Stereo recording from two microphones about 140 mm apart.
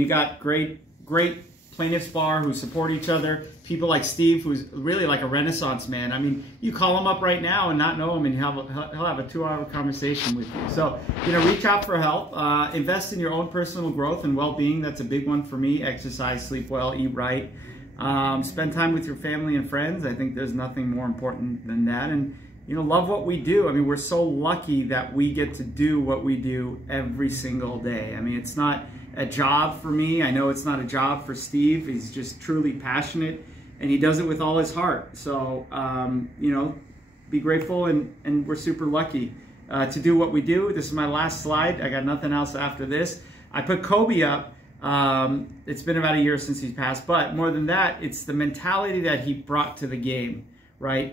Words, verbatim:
We got great, great plaintiffs bar who support each other. People like Steve, who's really like a Renaissance man. I mean, you call him up right now and not know him, and he'll have a, he'll have a two-hour conversation with you. So, you know, reach out for help. Uh, invest in your own personal growth and well-being. That's a big one for me. Exercise, sleep well, eat right. Um, spend time with your family and friends. I think there's nothing more important than that. And, you know, love what we do. I mean, we're so lucky that we get to do what we do every single day. I mean, it's not a job for me. I know it's not a job for Steve. He's just truly passionate, and he does it with all his heart. So, um, you know, be grateful, and, and we're super lucky uh, to do what we do. This is my last slide. I got nothing else after this. I put Kobe up. Um, it's been about a year since he's passed, but more than that, it's the mentality that he brought to the game, right?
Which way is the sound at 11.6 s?
25° left (ahead or behind).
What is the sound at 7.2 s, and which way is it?
Speech, 25° left (ahead or behind).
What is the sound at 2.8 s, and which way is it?
Speech, 25° left (ahead or behind).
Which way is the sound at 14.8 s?
30° left (ahead or behind).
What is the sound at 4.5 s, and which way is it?
Speech, 30° left (ahead or behind).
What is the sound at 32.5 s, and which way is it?
Speech, 5° left (ahead or behind).